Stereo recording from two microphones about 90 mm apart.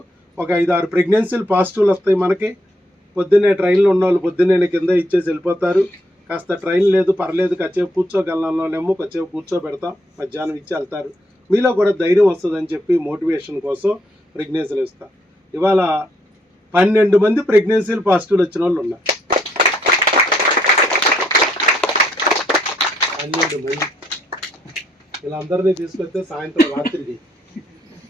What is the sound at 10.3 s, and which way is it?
Speech, 25° right (ahead or behind).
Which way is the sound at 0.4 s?
15° right (ahead or behind).